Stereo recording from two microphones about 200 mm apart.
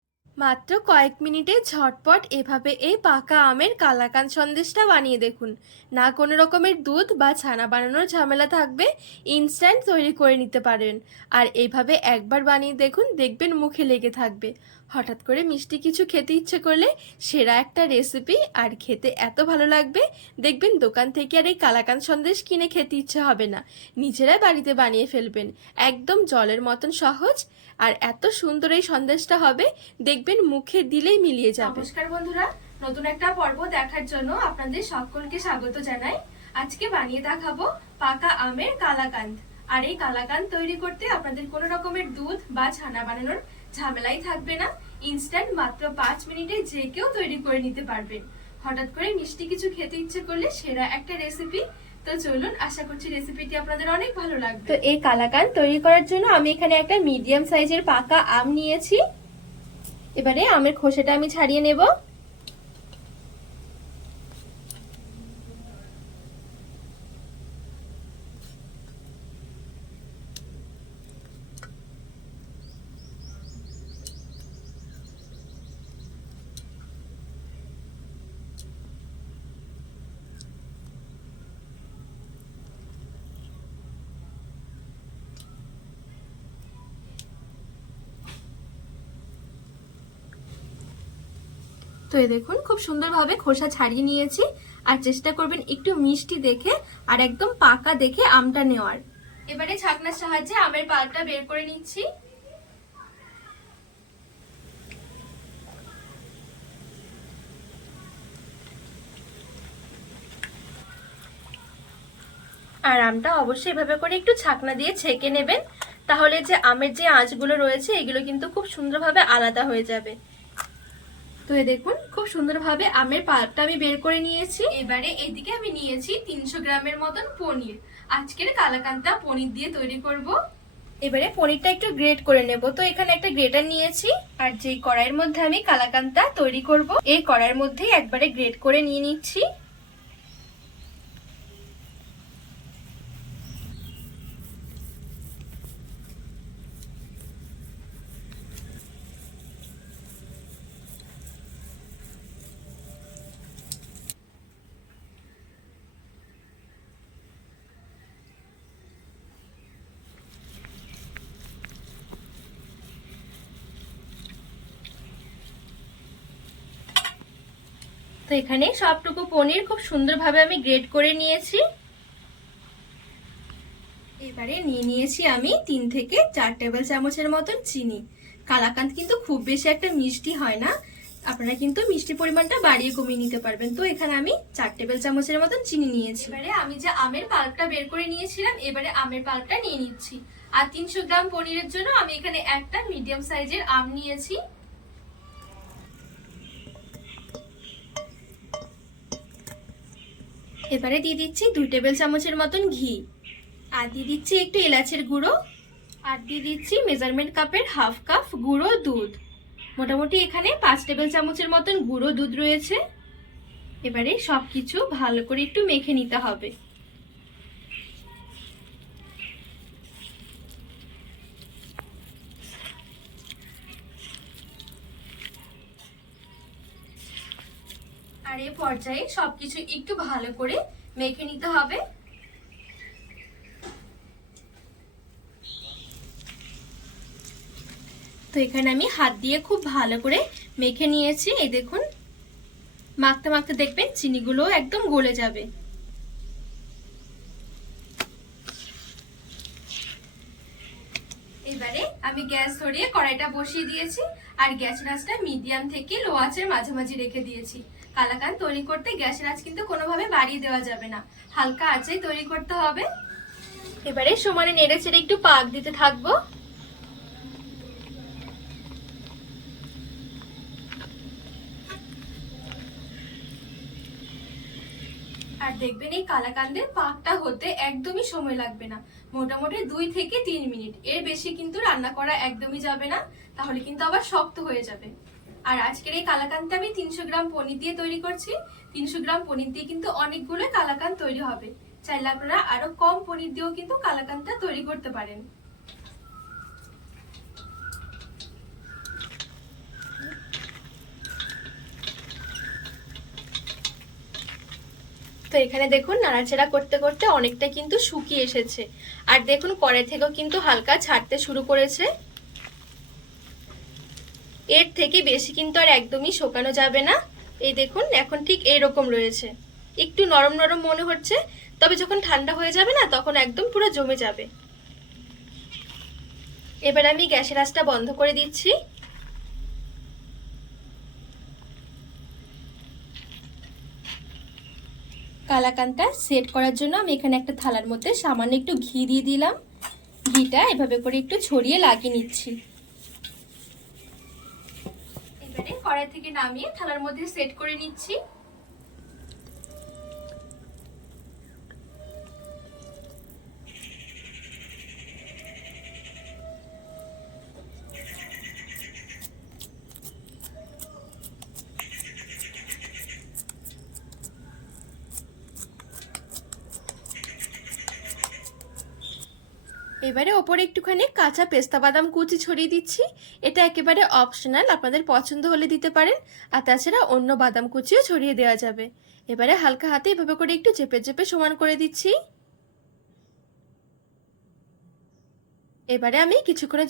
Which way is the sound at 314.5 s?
10° left (ahead or behind).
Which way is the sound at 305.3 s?
10° left (ahead or behind).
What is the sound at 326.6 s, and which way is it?
A woman's voice, 10° left (ahead or behind).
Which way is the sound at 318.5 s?
10° left (ahead or behind).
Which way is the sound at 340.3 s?
30° left (ahead or behind).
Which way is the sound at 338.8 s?
20° right (ahead or behind).